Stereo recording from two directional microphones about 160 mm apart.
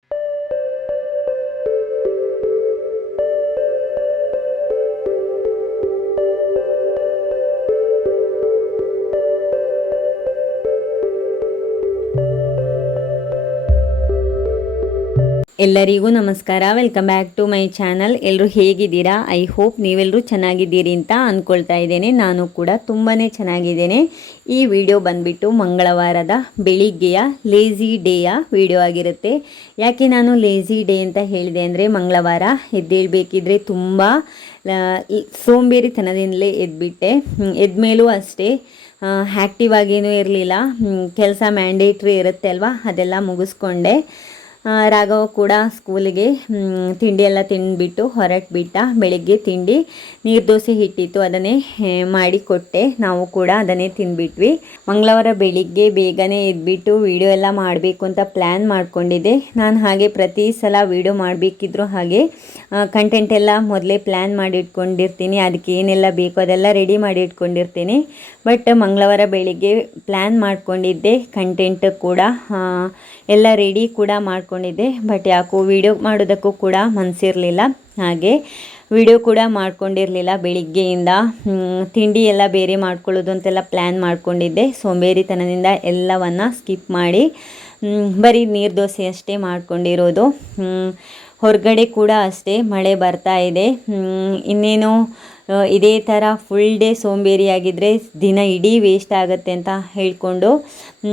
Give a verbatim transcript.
ಎಲ್ಲರಿಗೂ ನಮಸ್ಕಾರ. Welcome back to my channel. ಎಲ್ಲರೂ ಹೇಗಿದ್ದೀರಾ? ಐ ಹೋಪ್ ನೀವೆಲ್ಲರೂ ಚೆನ್ನಾಗಿದ್ದೀರಿ ಅಂತ ಅಂದ್ಕೊಳ್ತಾ ಇದ್ದೇನೆ. ನಾನು ಕೂಡ ತುಂಬಾ ಚೆನ್ನಾಗಿದ್ದೇನೆ. ಈ ವಿಡಿಯೋ ಬಂದುಬಿಟ್ಟು ಮಂಗಳವಾರದ ಬೆಳಿಗ್ಗೆಯ ಲೇಝಿ ಡೇಯ ವಿಡಿಯೋ ಆಗಿರುತ್ತೆ. ಯಾಕೆ ನಾನು ಲೇಝಿ ಡೇ ಅಂತ ಹೇಳಿದೆ ಅಂದರೆ, ಮಂಗಳವಾರ ಎದ್ದೇಳಬೇಕಿದ್ರೆ ತುಂಬ ಸೋಂಬೇರಿತನದಿಂದಲೇ ಎದ್ಬಿಟ್ಟೆ. ಎದ್ಮೇಲೂ ಅಷ್ಟೇ ಆ್ಯಕ್ಟಿವ್ ಆಗೇನೂ ಇರಲಿಲ್ಲ. ಕೆಲಸ ಮ್ಯಾಂಡೇಟ್ರಿ ಇರುತ್ತೆ ಅಲ್ವಾ, ಅದೆಲ್ಲ ಮುಗಿಸ್ಕೊಂಡೆ. ರಾಘವ್ ಕೂಡ ಸ್ಕೂಲಿಗೆ ತಿಂಡಿ ಎಲ್ಲ ತಿಂದುಬಿಟ್ಟು ಹೊರಟುಬಿಟ್ಟ. ಬೆಳಗ್ಗೆ ತಿಂಡಿ ನೀರು ದೋಸೆ ಹಿಟ್ಟಿತ್ತು, ಅದನ್ನೇ ಮಾಡಿಕೊಟ್ಟೆ. ನಾವು ಕೂಡ ಅದನ್ನೇ ತಿಂದುಬಿಟ್ವಿ. ಮಂಗಳವಾರ ಬೆಳಿಗ್ಗೆ ಬೇಗನೆ ಎದ್ಬಿಟ್ಟು ವಿಡಿಯೋ ಎಲ್ಲ ಮಾಡಬೇಕು ಅಂತ ಪ್ಲ್ಯಾನ್ ಮಾಡ್ಕೊಂಡಿದ್ದೆ. ನಾನು ಹಾಗೆ ಪ್ರತಿ ಸಲ ವಿಡಿಯೋ ಮಾಡಬೇಕಿದ್ರು ಹಾಗೆ ಕಂಟೆಂಟ್ ಎಲ್ಲ ಮೊದಲೇ ಪ್ಲ್ಯಾನ್ ಮಾಡಿ ಇಟ್ಕೊಂಡಿರ್ತೀನಿ. ಅದಕ್ಕೆ ಏನೆಲ್ಲ ಬೇಕು ಅದೆಲ್ಲ ರೆಡಿ ಮಾಡಿ ಇಟ್ಕೊಂಡಿರ್ತೀನಿ. ಬಟ್ ಮಂಗಳವಾರ ಬೆಳಿಗ್ಗೆ ಪ್ಲ್ಯಾನ್ ಮಾಡ್ಕೊಂಡಿದ್ದೆ, ಕಂಟೆಂಟ್ ಕೂಡ ಎಲ್ಲ ರೆಡಿ ಕೂಡ ಮಾಡ್ಕೊಂಡಿದ್ದೆ. ಬಟ್ ಯಾಕೋ ವಿಡಿಯೋ ಮಾಡೋದಕ್ಕೂ ಕೂಡ ಮನಸ್ಸಿರಲಿಲ್ಲ, ಹಾಗೆ ವಿಡಿಯೋ ಕೂಡ ಮಾಡ್ಕೊಂಡಿರಲಿಲ್ಲ. ಬೆಳಿಗ್ಗೆಯಿಂದ ತಿಂಡಿ ಎಲ್ಲ ಬೇರೆ ಮಾಡ್ಕೊಳ್ಳೋದು ಅಂತೆಲ್ಲ ಪ್ಲ್ಯಾನ್ ಮಾಡ್ಕೊಂಡಿದ್ದೆ. ಸೋಂಬೇರಿತನದಿಂದ ಎಲ್ಲವನ್ನು ಸ್ಕಿಪ್ ಮಾಡಿ ಬರೀ ನೀರು ದೋಸೆ ಅಷ್ಟೇ ಮಾಡ್ಕೊಂಡಿರೋದು. ಹೊರಗಡೆ ಕೂಡ ಅಷ್ಟೇ ಮಳೆ ಬರ್ತಾ ಇದೆ. ಇನ್ನೇನು ಇದೇ ಥರ ಫುಲ್ ಡೇ ಸೋಂಬೇರಿಯಾಗಿದ್ದರೆ ದಿನ ಇಡೀ ವೇಸ್ಟ್ ಆಗುತ್ತೆ ಅಂತ ಹೇಳ್ಕೊಂಡು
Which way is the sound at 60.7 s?
15° left (ahead or behind).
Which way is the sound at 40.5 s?
30° left (ahead or behind).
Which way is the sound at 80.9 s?
5° left (ahead or behind).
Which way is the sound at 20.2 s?
35° left (ahead or behind).